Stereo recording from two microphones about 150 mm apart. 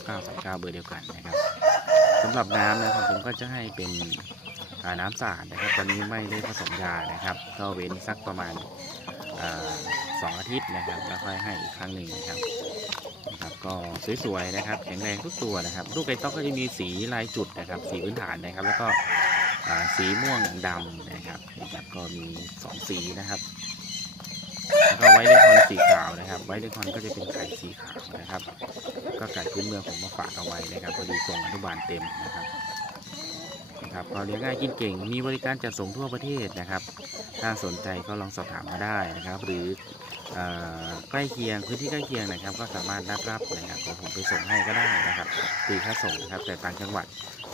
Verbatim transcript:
เก้าสามเก้าเบอร์เดียวกันนะครับสำหรับน้ำนะครับผมก็จะให้เป็นน้ำสะอาดนะครับตอนนี้ไม่ได้ผสมยานะครับก็เว้นสักประมาณสองอาทิตย์นะครับแล้วค่อยให้อีกครั้งหนึ่งนะครับนะครับก็สวยๆนะครับแข็งแรงทุกตัวนะครับลูกไก่ต๊อกก็จะมีสีลายจุดนะครับสีพื้นฐานนะครับแล้วก็สีม่วงดำนะครับนะครับก็มีสองสีนะครับแล้วก็ไว้เลคอนสีขาวนะครับไว้เลคอนก็จะเป็นไก่สีขาวนะครับก็ไก่พื้นเมืองผมมาฝากเอาไว้นะครับพอดีส่งอนุบาลเต็มนะครับนะครับก็เลี้ยงง่ายกินเก่งมีบริการจัดส่งทั่วประเทศนะครับถ้าสนใจก็ลองสอบถามมาได้นะครับหรือใกล้เคียงพื้นที่ใกล้เคียงนะครับก็สามารถรับรับนะครับผมไปส่งให้ก็ได้นะครับฟรีค่าส่งนะครับแต่ต่างจังหวัด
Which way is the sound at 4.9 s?
20° right (ahead or behind).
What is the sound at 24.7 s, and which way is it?
Chicken, 70° right (ahead or behind).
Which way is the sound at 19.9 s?
60° right (ahead or behind).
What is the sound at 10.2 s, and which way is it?
Speech, 10° right (ahead or behind).